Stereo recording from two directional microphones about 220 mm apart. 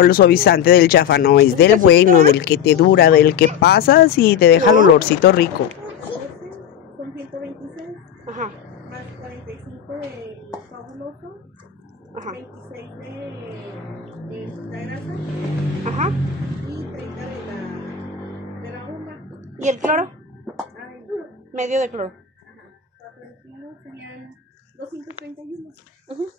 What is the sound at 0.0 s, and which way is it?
Speech, 40° left (ahead or behind).